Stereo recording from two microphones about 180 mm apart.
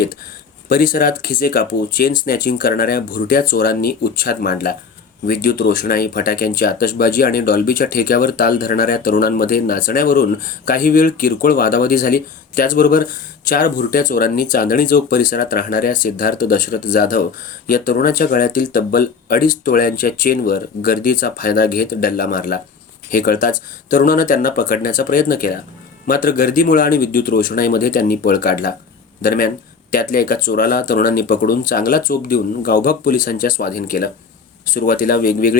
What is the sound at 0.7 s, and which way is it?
Speech, 55° left (ahead or behind).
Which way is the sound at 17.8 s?
55° left (ahead or behind).